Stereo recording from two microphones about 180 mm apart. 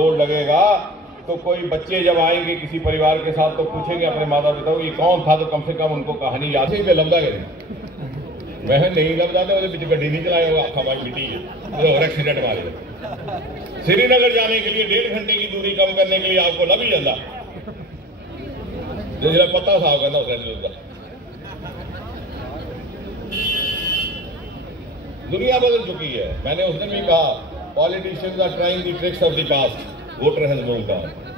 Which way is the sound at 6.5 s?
55° right (ahead or behind).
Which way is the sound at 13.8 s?
60° right (ahead or behind).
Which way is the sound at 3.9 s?
50° right (ahead or behind).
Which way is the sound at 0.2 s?
45° right (ahead or behind).